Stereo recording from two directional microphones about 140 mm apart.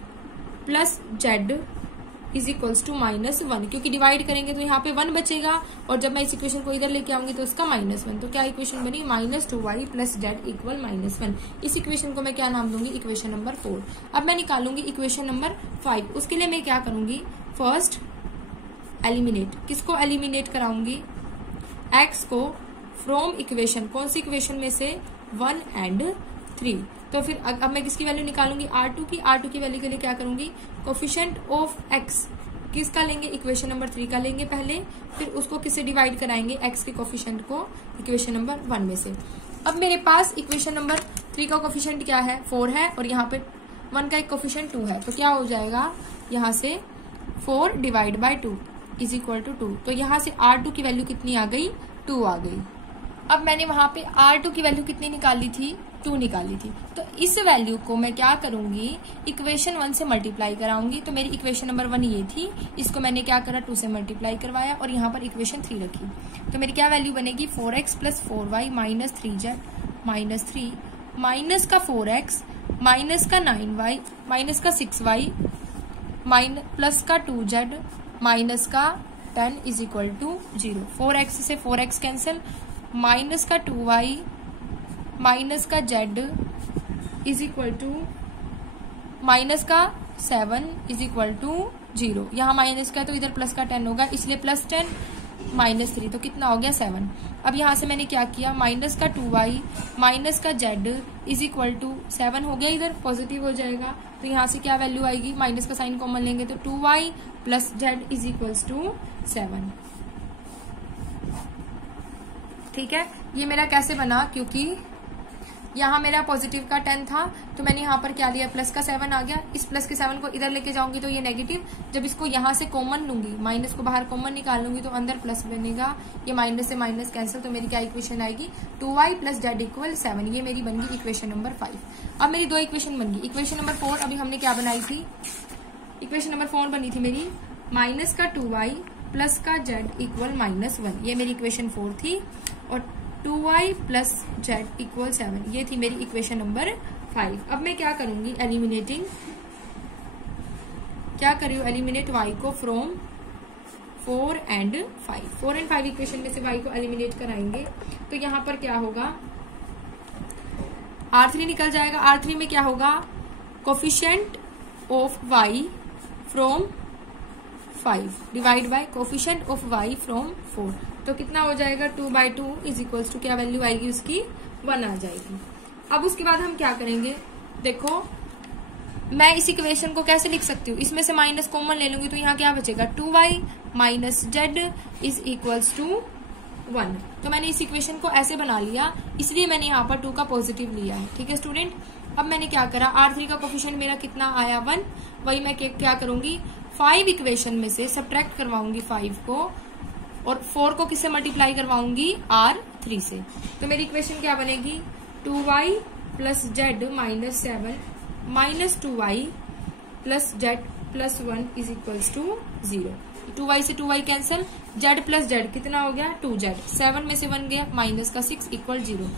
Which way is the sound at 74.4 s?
45° right (ahead or behind).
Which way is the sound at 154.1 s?
50° right (ahead or behind).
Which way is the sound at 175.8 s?
55° right (ahead or behind).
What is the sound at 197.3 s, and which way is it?
A woman's voice, 50° right (ahead or behind).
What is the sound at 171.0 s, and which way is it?
A woman's voice, 65° right (ahead or behind).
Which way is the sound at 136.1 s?
60° right (ahead or behind).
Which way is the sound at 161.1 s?
50° right (ahead or behind).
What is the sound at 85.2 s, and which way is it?
A woman's voice, 45° right (ahead or behind).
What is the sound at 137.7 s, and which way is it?
A woman's voice, 80° right.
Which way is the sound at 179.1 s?
55° right (ahead or behind).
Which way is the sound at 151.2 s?
50° right (ahead or behind).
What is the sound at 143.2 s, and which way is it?
A woman's voice, 65° right (ahead or behind).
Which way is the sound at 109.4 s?
40° right (ahead or behind).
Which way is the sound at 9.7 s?
20° right (ahead or behind).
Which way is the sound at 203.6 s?
60° right (ahead or behind).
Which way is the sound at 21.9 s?
50° right (ahead or behind).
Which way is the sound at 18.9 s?
50° right (ahead or behind).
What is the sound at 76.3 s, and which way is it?
A woman's voice, 40° right (ahead or behind).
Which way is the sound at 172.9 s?
45° right (ahead or behind).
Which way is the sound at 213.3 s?
45° right (ahead or behind).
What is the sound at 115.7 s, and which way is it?
A woman's voice, 25° right (ahead or behind).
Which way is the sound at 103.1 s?
45° right (ahead or behind).